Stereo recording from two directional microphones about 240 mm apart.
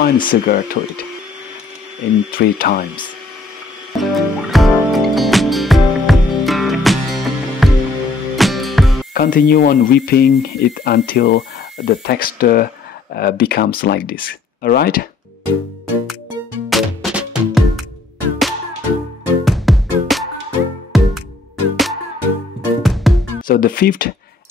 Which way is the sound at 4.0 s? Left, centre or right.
Centre.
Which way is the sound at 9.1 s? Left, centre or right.
Left.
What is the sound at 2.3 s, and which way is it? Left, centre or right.
Speech, left.